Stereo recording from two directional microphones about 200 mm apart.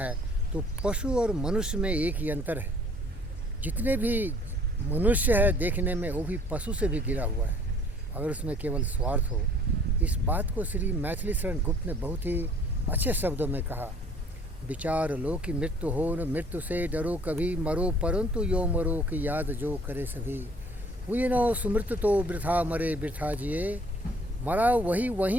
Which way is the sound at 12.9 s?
10° right (ahead or behind).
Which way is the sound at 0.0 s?
5° right (ahead or behind).